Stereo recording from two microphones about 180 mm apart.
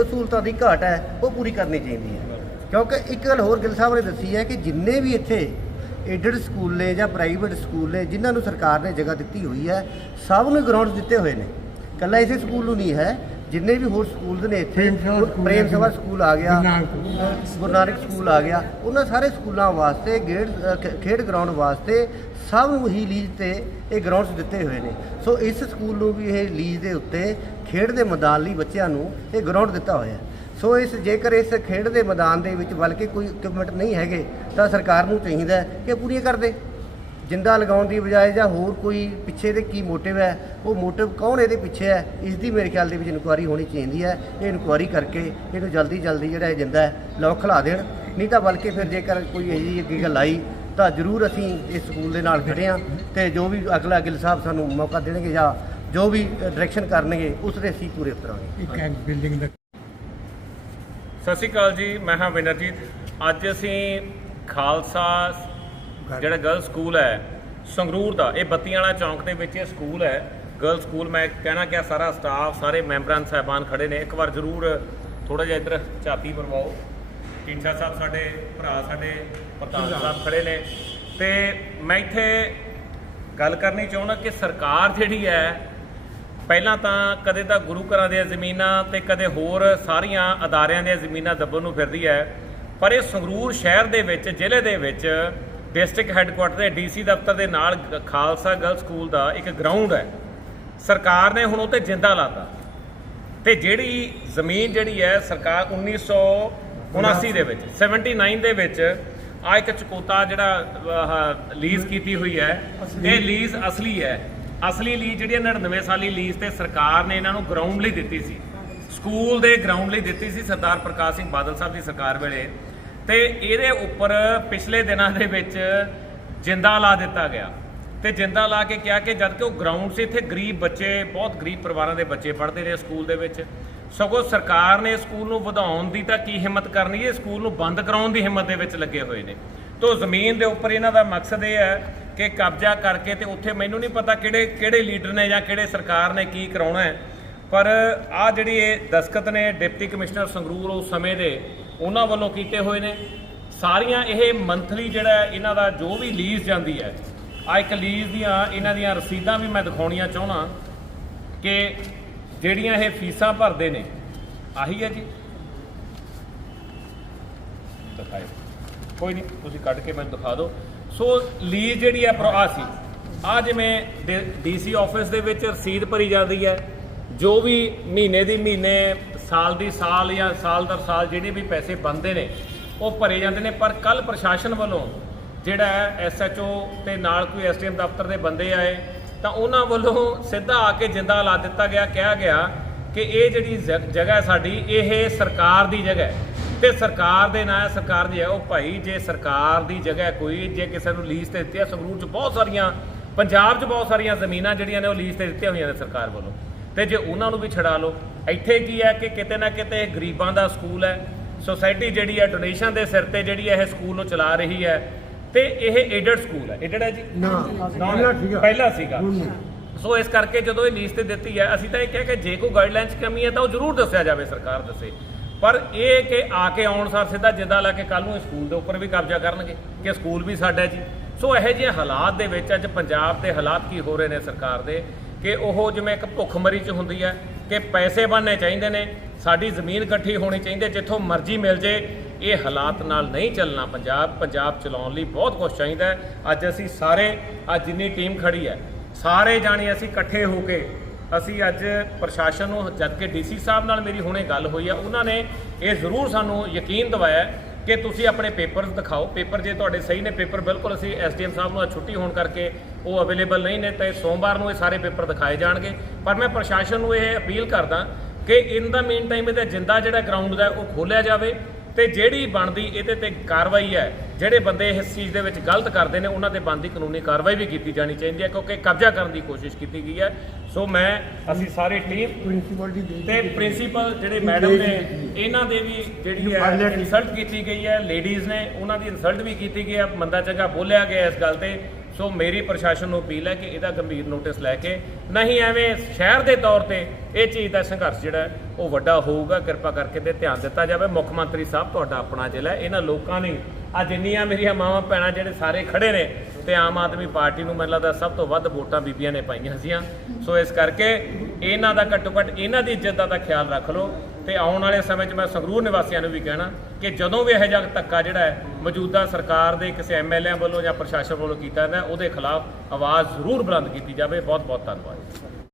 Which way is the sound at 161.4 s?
5° right (ahead or behind).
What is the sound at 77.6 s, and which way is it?
Speech, 55° right (ahead or behind).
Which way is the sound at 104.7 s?
5° left (ahead or behind).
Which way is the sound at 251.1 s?
10° left (ahead or behind).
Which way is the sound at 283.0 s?
25° right (ahead or behind).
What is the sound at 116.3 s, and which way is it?
A man's voice, 5° left (ahead or behind).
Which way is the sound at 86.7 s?
25° right (ahead or behind).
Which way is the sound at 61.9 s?
Centre (ahead or behind).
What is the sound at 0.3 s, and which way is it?
A man's voice, centre (ahead or behind).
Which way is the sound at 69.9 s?
Centre (ahead or behind).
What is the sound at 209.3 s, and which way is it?
A man's voice, 5° right (ahead or behind).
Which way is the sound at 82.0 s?
30° left (ahead or behind).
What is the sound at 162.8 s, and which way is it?
A man's voice, 5° right (ahead or behind).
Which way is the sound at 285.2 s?
30° right (ahead or behind).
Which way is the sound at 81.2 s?
10° left (ahead or behind).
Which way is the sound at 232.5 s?
5° right (ahead or behind).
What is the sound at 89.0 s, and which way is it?
A man's voice, 5° left (ahead or behind).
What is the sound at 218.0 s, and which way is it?
A man's voice, 10° left (ahead or behind).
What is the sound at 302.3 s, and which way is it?
A man's voice, 10° right (ahead or behind).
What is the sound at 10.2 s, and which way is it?
A man's voice, 5° left (ahead or behind).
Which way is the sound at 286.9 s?
10° right (ahead or behind).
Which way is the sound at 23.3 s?
Centre (ahead or behind).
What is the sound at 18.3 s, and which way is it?
A man's voice, centre (ahead or behind).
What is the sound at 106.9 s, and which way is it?
Speech, 10° left (ahead or behind).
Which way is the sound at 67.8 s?
Centre (ahead or behind).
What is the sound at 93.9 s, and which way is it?
A man's voice, 5° left (ahead or behind).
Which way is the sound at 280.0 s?
Centre (ahead or behind).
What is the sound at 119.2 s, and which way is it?
A man's voice, 30° right (ahead or behind).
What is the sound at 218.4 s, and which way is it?
A man's voice, centre (ahead or behind).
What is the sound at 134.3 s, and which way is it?
A man's voice, centre (ahead or behind).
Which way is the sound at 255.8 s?
Centre (ahead or behind).